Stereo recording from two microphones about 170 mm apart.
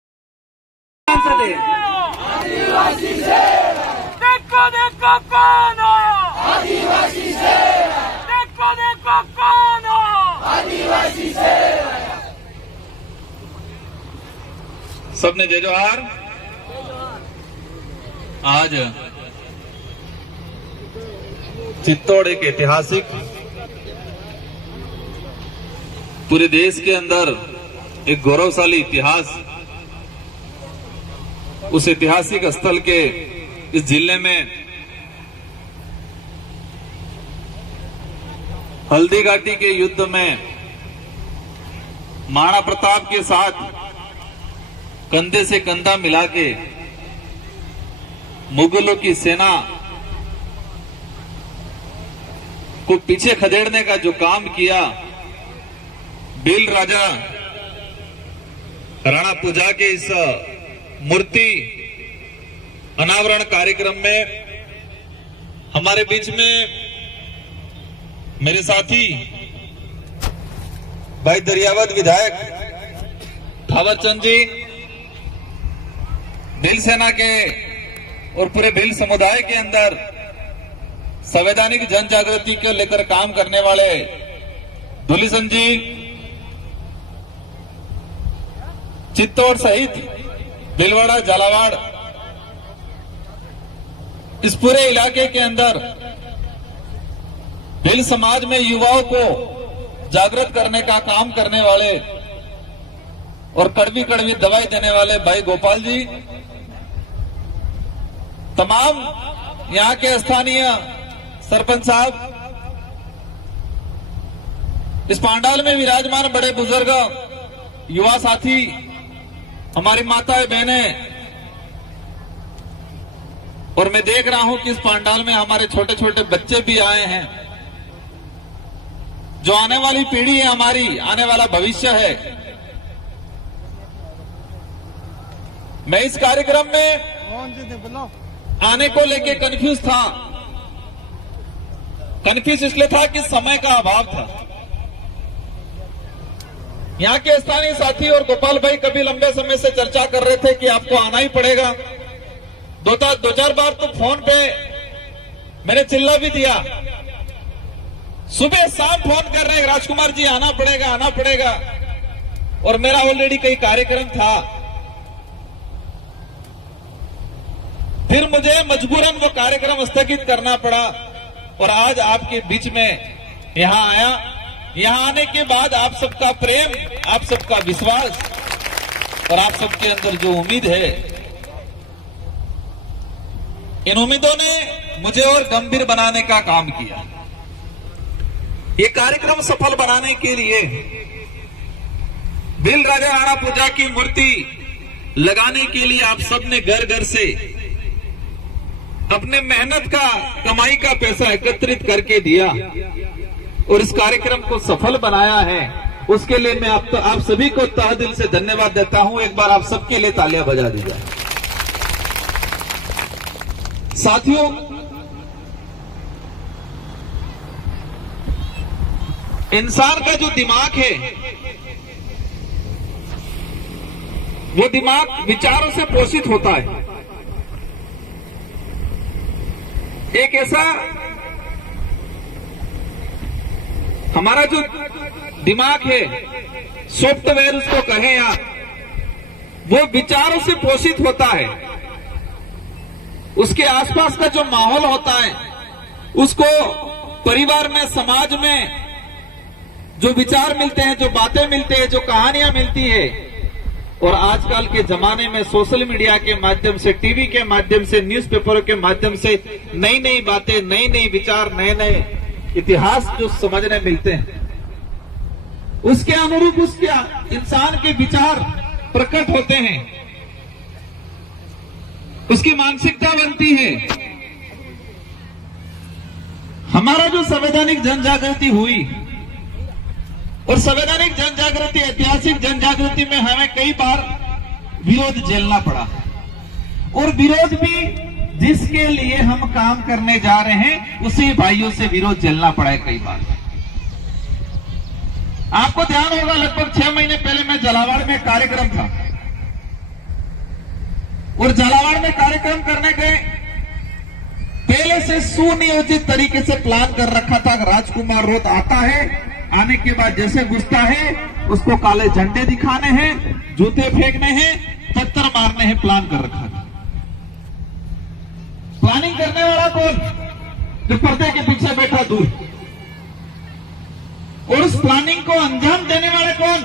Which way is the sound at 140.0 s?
25° left (ahead or behind).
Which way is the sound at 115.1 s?
30° left (ahead or behind).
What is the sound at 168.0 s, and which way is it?
A man's voice, 40° left (ahead or behind).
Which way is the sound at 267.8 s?
70° left (ahead or behind).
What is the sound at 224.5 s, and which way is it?
A man's voice, 60° left (ahead or behind).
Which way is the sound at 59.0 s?
55° left (ahead or behind).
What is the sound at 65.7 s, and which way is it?
A man's voice, 40° left (ahead or behind).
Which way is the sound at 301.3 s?
35° left (ahead or behind).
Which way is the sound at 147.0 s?
30° left (ahead or behind).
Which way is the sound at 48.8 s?
60° left (ahead or behind).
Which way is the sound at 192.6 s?
70° left (ahead or behind).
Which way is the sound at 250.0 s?
65° left (ahead or behind).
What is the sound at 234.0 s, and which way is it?
A man's voice, 60° left (ahead or behind).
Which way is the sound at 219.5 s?
15° left (ahead or behind).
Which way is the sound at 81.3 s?
65° left (ahead or behind).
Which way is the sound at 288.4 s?
45° left (ahead or behind).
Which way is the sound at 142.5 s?
40° left (ahead or behind).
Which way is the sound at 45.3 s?
60° left (ahead or behind).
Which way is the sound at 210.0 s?
25° right (ahead or behind).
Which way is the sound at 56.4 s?
60° left (ahead or behind).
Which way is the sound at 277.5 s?
40° left (ahead or behind).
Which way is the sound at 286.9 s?
20° left (ahead or behind).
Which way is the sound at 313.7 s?
55° left (ahead or behind).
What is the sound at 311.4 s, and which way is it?
Speech, 15° left (ahead or behind).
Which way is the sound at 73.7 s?
35° left (ahead or behind).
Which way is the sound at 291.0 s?
30° left (ahead or behind).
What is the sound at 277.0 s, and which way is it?
Speech, 25° left (ahead or behind).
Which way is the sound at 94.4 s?
35° left (ahead or behind).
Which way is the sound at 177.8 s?
40° left (ahead or behind).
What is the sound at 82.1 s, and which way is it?
A man's voice, 30° left (ahead or behind).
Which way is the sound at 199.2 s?
70° left (ahead or behind).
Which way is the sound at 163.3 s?
40° left (ahead or behind).